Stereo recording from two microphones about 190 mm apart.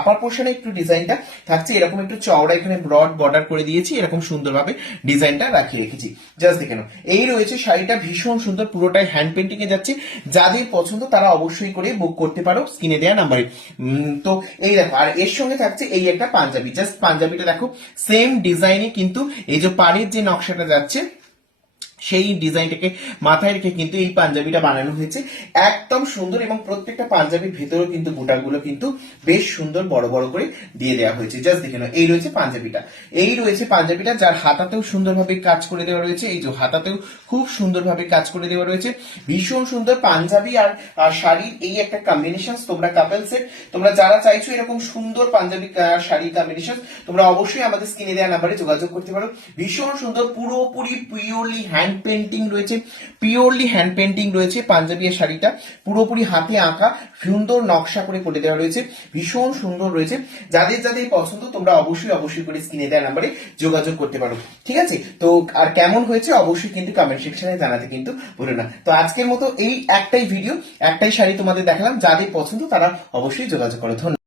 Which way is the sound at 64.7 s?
20° right (ahead or behind).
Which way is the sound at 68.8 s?
20° right (ahead or behind).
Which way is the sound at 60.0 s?
15° right (ahead or behind).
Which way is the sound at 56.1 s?
20° right (ahead or behind).